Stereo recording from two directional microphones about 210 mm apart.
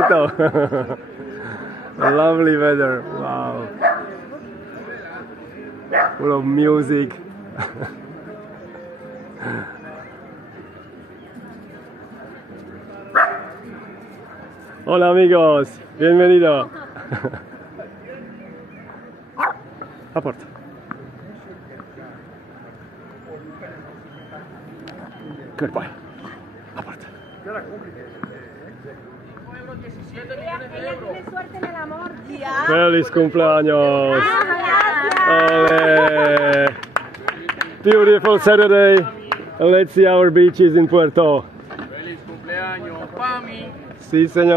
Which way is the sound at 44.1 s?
10° right (ahead or behind).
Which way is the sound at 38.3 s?
10° right (ahead or behind).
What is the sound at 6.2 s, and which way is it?
Speech, 15° right (ahead or behind).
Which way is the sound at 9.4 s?
20° right (ahead or behind).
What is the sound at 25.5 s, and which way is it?
Speech, 5° right (ahead or behind).